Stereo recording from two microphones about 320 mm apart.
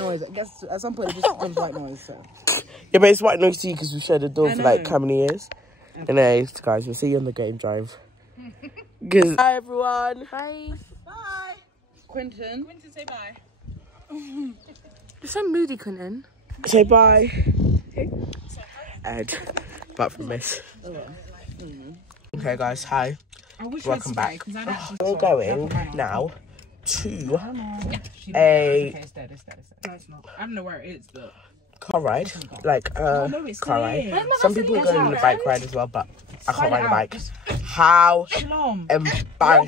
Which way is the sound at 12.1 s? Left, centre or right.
Right.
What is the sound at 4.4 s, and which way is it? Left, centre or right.
A woman's voice, right.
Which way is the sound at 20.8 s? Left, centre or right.
Right.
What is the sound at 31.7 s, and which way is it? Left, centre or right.
Speech, centre.